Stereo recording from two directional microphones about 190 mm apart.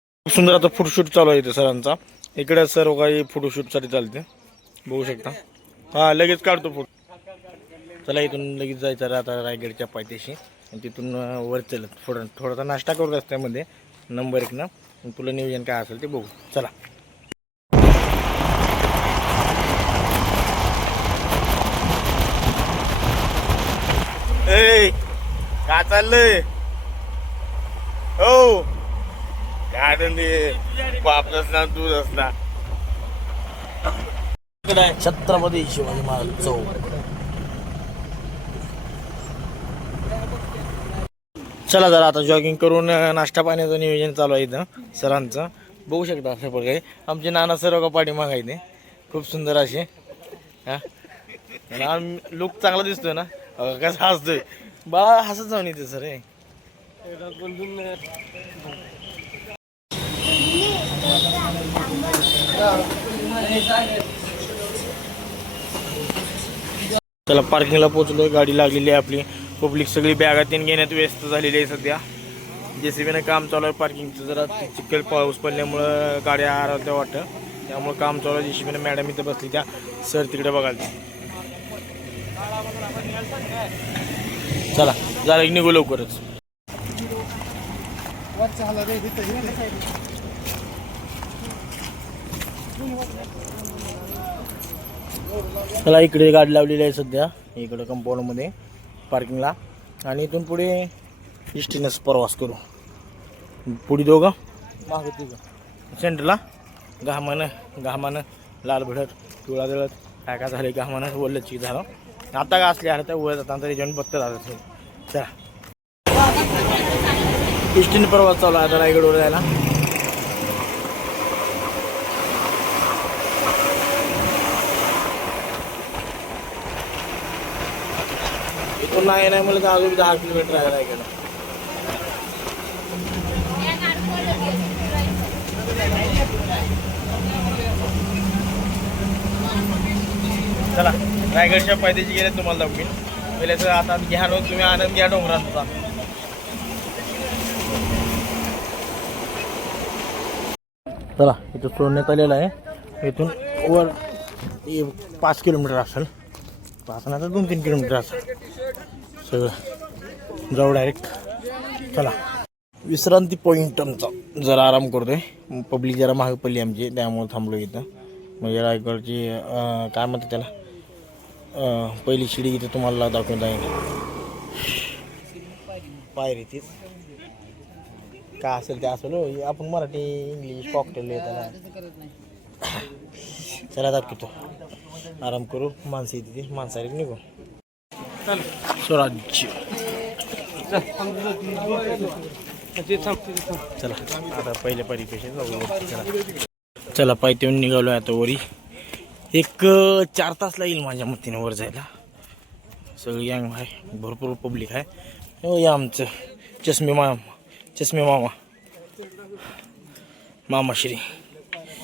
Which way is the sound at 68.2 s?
5° right (ahead or behind).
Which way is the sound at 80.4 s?
Centre (ahead or behind).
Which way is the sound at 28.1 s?
15° right (ahead or behind).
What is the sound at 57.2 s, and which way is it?
Speech, 30° left (ahead or behind).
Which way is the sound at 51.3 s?
15° left (ahead or behind).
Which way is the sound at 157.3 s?
5° left (ahead or behind).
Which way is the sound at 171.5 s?
5° left (ahead or behind).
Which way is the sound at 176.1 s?
5° left (ahead or behind).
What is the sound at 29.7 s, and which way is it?
Speech, 15° right (ahead or behind).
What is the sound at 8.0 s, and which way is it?
Speech, 5° right (ahead or behind).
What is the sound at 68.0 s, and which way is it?
Speech, 25° right (ahead or behind).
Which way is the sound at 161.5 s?
35° left (ahead or behind).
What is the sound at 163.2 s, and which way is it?
Speech, 15° right (ahead or behind).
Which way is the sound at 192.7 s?
25° right (ahead or behind).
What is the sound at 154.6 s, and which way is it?
A man's voice, 20° left (ahead or behind).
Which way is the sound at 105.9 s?
5° right (ahead or behind).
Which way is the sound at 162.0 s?
15° left (ahead or behind).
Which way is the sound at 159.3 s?
20° left (ahead or behind).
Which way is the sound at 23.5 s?
Centre (ahead or behind).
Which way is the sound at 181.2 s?
35° right (ahead or behind).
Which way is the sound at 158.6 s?
60° left (ahead or behind).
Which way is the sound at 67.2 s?
Centre (ahead or behind).